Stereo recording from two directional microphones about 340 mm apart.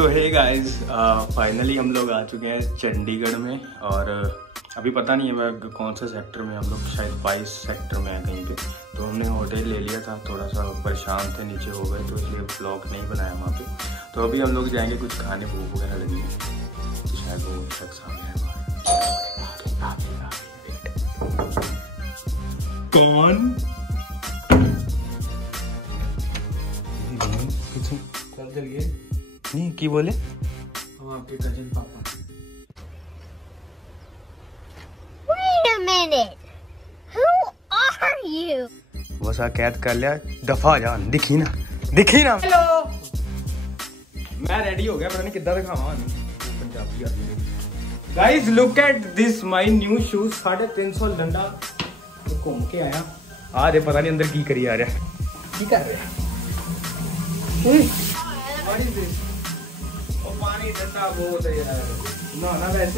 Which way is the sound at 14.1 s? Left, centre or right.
Centre.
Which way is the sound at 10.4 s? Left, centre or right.
Centre.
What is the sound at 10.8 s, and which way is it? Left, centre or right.
Speech, centre.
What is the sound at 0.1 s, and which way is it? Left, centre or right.
Speech, centre.